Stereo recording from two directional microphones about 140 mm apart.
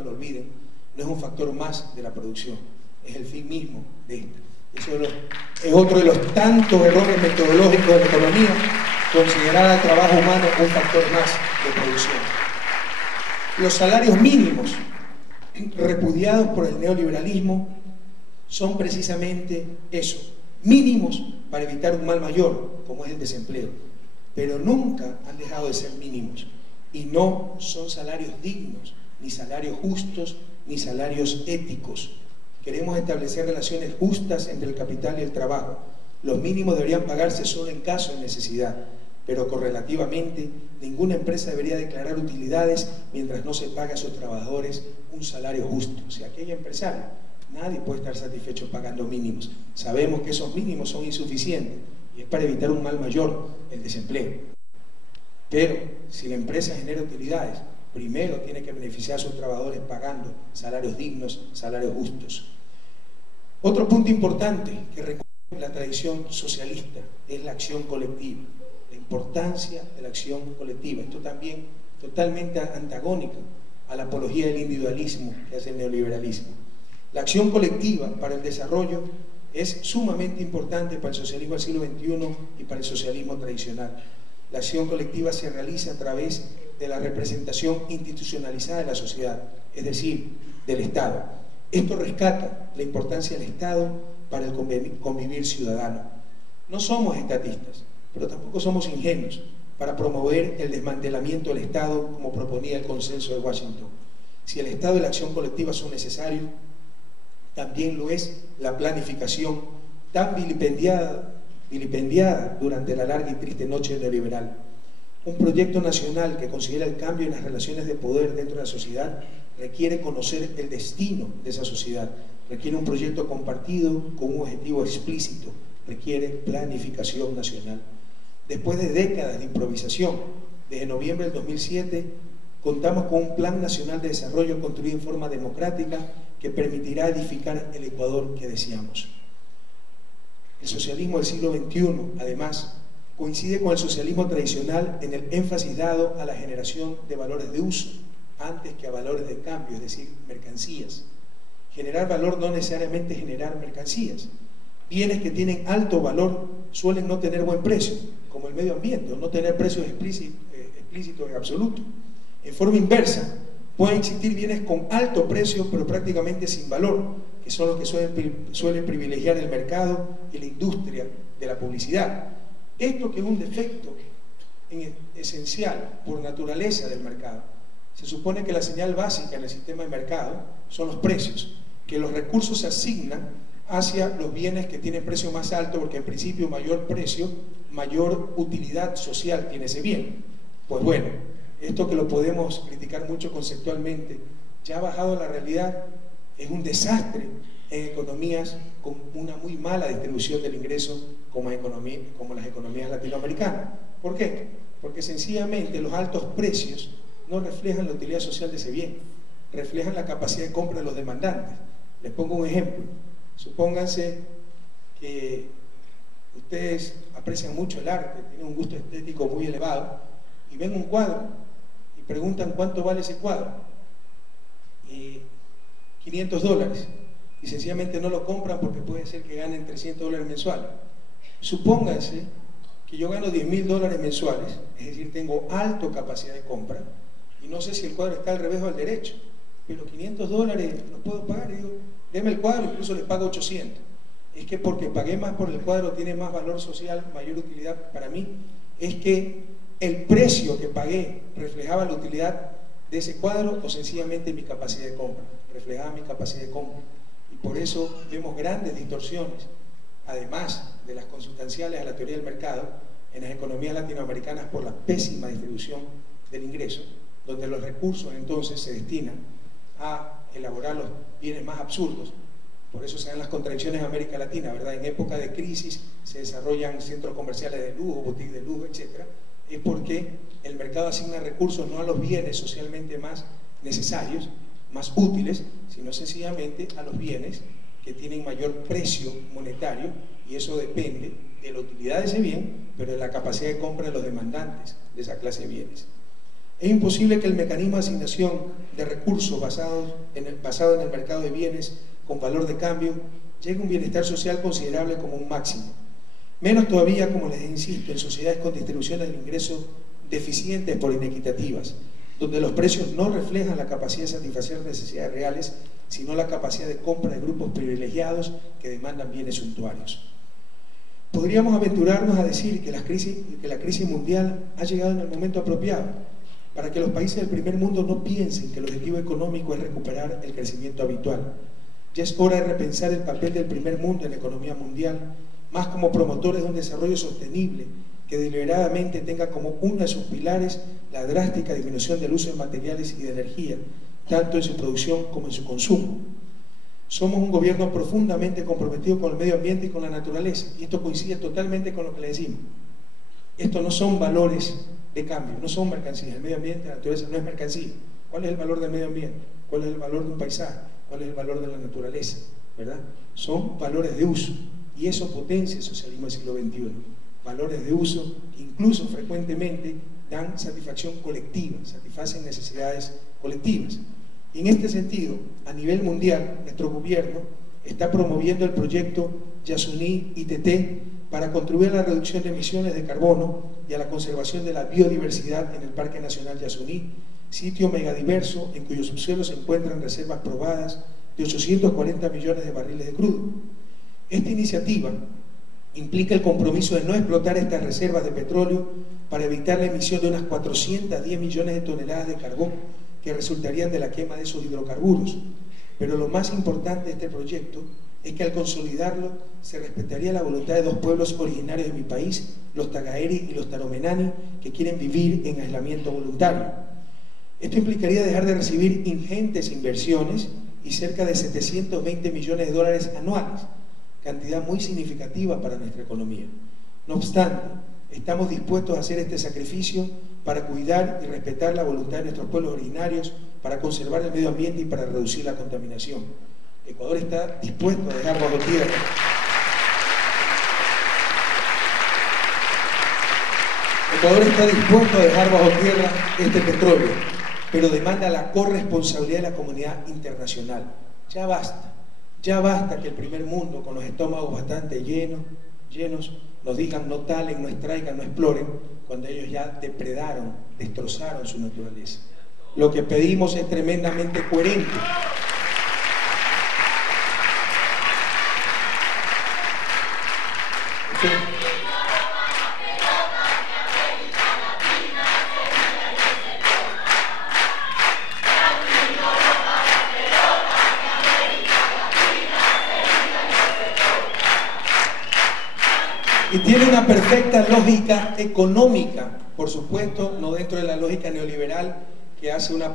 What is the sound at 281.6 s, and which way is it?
A man's voice, 15° left (ahead or behind).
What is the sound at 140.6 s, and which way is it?
A man's voice, 10° left (ahead or behind).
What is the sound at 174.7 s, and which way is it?
A man's voice, 10° left (ahead or behind).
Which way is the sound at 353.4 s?
10° left (ahead or behind).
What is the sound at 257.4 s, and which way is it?
A man's voice, 15° left (ahead or behind).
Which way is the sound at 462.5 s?
15° left (ahead or behind).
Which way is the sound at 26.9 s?
10° left (ahead or behind).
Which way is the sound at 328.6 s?
15° left (ahead or behind).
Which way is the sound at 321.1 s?
15° left (ahead or behind).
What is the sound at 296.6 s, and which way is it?
A man's voice, 10° left (ahead or behind).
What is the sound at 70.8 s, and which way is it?
A man's voice, 10° left (ahead or behind).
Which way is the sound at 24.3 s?
15° left (ahead or behind).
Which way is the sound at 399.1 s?
15° left (ahead or behind).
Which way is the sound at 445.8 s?
15° left (ahead or behind).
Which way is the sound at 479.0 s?
25° left (ahead or behind).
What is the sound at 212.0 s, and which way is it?
A man's voice, 15° left (ahead or behind).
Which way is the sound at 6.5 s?
25° left (ahead or behind).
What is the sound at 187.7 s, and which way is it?
A man's voice, 15° left (ahead or behind).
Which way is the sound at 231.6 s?
10° left (ahead or behind).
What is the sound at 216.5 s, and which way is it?
A man's voice, 10° left (ahead or behind).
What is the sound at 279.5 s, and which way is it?
A man's voice, 10° left (ahead or behind).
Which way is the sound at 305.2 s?
15° left (ahead or behind).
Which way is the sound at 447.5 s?
15° left (ahead or behind).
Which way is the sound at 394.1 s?
10° left (ahead or behind).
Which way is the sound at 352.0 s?
10° left (ahead or behind).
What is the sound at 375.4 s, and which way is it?
A man's voice, 10° left (ahead or behind).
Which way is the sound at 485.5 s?
30° left (ahead or behind).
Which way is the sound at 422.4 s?
15° left (ahead or behind).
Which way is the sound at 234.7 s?
10° left (ahead or behind).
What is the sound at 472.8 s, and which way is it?
Choir, 25° left (ahead or behind).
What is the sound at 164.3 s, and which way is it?
A man's voice, 10° left (ahead or behind).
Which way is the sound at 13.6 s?
15° left (ahead or behind).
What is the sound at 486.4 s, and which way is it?
Speech, 15° left (ahead or behind).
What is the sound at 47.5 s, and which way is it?
A man's voice, 15° left (ahead or behind).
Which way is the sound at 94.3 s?
15° left (ahead or behind).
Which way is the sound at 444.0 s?
15° left (ahead or behind).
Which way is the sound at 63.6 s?
10° left (ahead or behind).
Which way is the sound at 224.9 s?
10° left (ahead or behind).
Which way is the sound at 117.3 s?
10° left (ahead or behind).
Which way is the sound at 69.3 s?
10° left (ahead or behind).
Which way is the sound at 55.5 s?
10° left (ahead or behind).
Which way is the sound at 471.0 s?
25° left (ahead or behind).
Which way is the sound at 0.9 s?
10° left (ahead or behind).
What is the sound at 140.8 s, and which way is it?
A man's voice, 15° left (ahead or behind).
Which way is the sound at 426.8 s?
15° left (ahead or behind).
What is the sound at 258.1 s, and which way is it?
A man's voice, 15° left (ahead or behind).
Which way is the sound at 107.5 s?
15° left (ahead or behind).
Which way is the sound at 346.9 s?
15° left (ahead or behind).